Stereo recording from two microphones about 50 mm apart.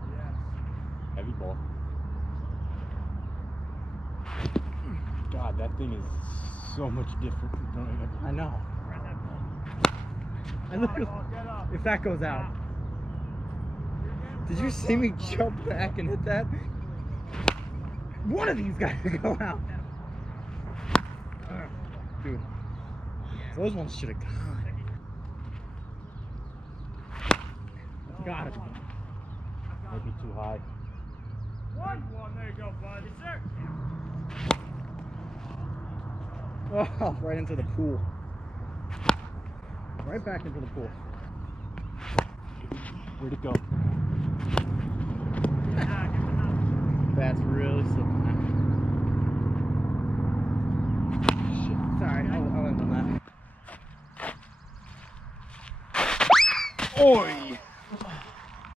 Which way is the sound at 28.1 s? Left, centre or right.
Centre.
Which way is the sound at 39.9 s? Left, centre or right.
Centre.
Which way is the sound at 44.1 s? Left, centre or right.
Centre.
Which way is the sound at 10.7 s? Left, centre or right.
Centre.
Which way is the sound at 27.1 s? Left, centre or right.
Centre.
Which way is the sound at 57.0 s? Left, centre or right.
Left.